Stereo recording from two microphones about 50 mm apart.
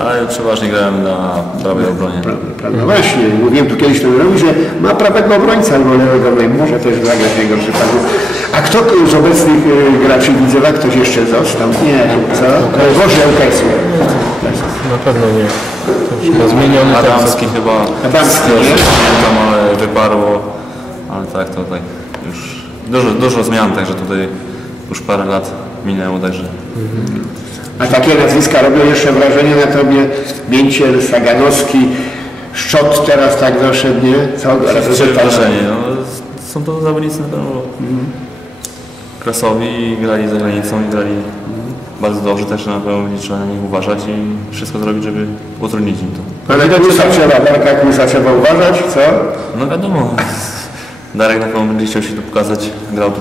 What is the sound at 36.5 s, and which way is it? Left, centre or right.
A man's voice, centre.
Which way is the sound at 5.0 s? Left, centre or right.
Left.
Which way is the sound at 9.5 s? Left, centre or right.
Left.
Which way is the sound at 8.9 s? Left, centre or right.
Centre.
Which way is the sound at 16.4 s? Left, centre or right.
Centre.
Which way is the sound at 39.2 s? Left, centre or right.
Centre.